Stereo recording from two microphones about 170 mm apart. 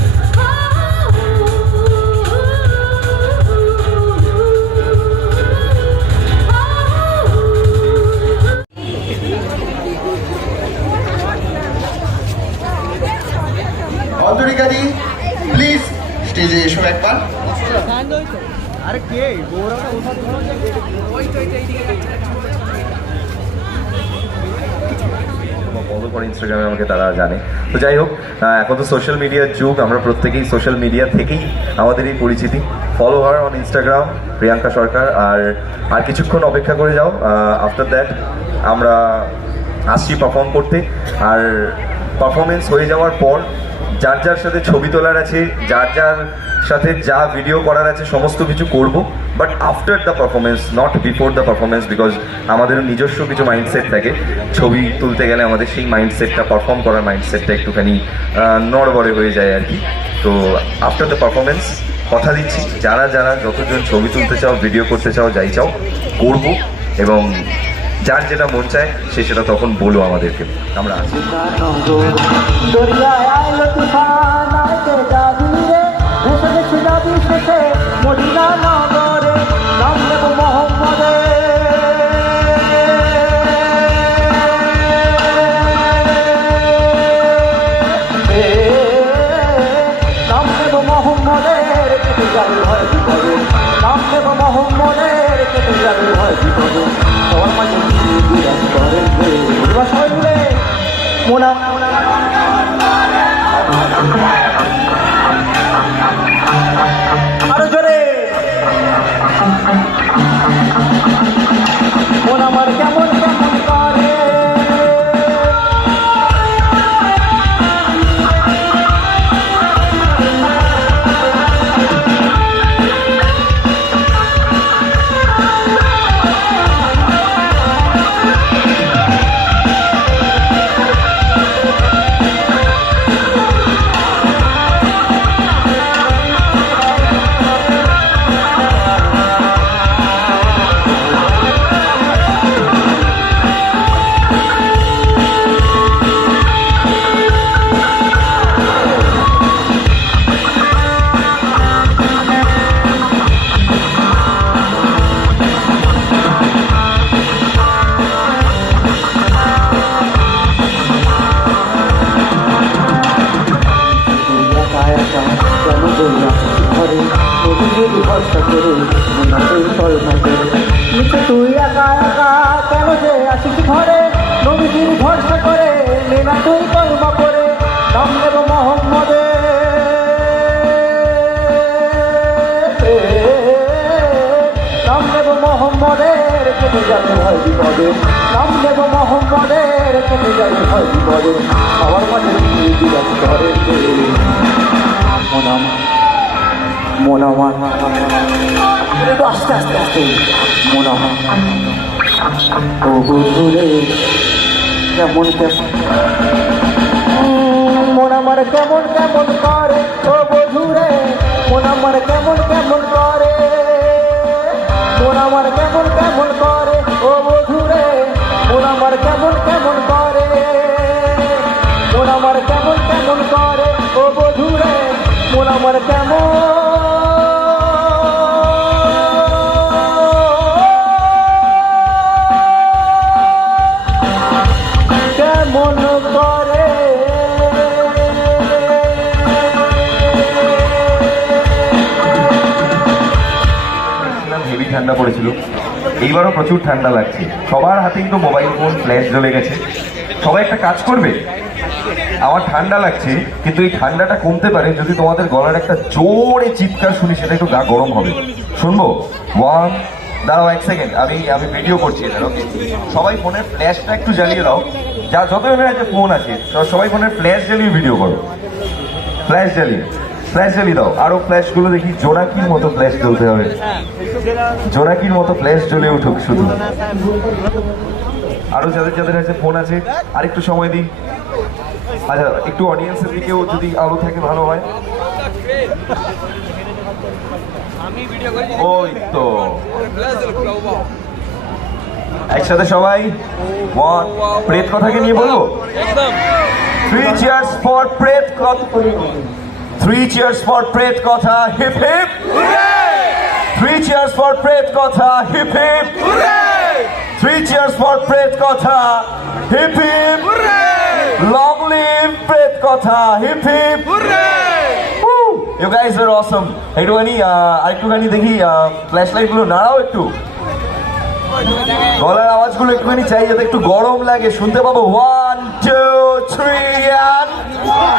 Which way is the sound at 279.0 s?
20° right (ahead or behind).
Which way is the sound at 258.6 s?
20° left (ahead or behind).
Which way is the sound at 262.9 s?
15° left (ahead or behind).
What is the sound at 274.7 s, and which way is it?
A man's voice, 20° left (ahead or behind).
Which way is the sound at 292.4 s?
15° left (ahead or behind).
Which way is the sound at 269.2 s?
15° left (ahead or behind).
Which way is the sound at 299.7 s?
15° left (ahead or behind).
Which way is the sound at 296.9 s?
15° left (ahead or behind).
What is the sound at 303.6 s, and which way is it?
A man's voice, 15° left (ahead or behind).